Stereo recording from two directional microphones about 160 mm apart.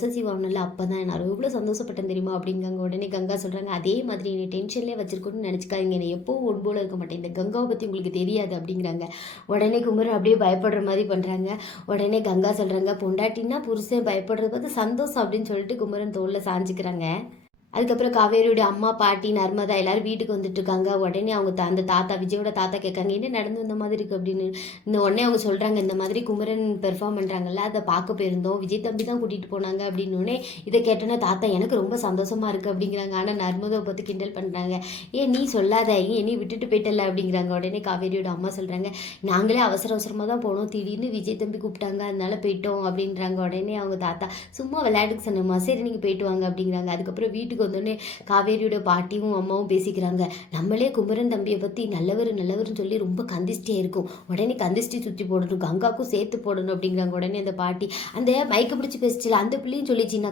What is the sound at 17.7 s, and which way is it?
Speech, 40° left (ahead or behind).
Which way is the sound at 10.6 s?
40° left (ahead or behind).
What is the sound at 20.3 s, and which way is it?
A woman's voice, 40° left (ahead or behind).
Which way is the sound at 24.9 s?
40° left (ahead or behind).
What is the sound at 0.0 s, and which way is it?
A woman's voice, 40° left (ahead or behind).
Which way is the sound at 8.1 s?
40° left (ahead or behind).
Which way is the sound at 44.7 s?
40° left (ahead or behind).